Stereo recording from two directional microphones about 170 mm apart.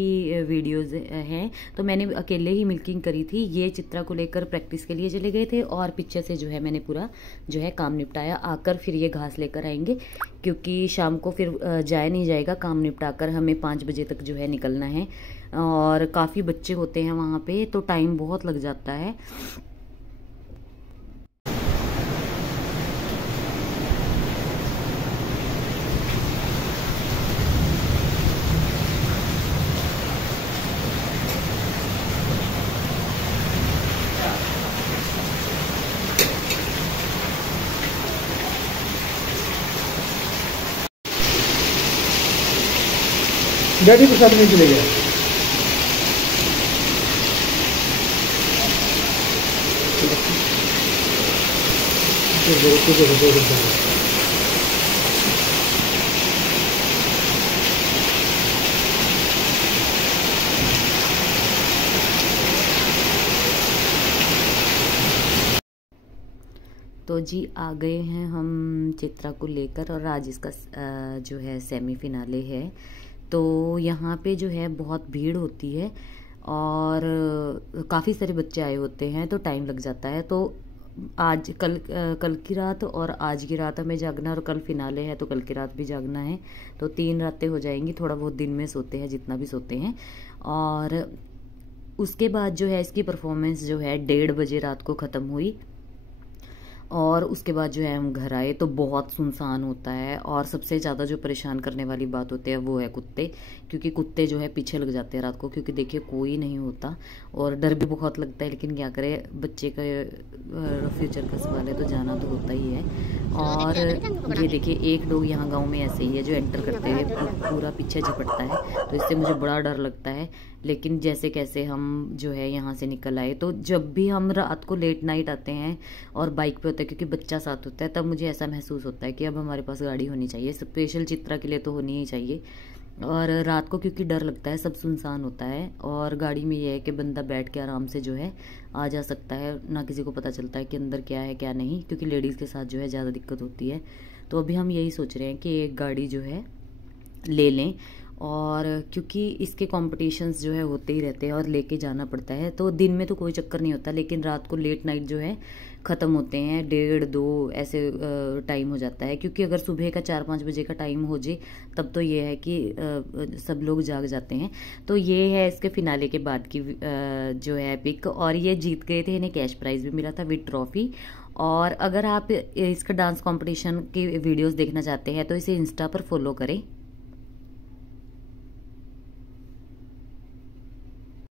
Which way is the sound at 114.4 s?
20° left (ahead or behind).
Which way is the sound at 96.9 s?
20° left (ahead or behind).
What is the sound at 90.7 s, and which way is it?
Speech, 20° left (ahead or behind).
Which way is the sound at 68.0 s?
25° left (ahead or behind).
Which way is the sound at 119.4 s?
20° left (ahead or behind).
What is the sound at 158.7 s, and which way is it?
Speech, 20° left (ahead or behind).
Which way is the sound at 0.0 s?
15° left (ahead or behind).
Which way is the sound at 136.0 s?
15° left (ahead or behind).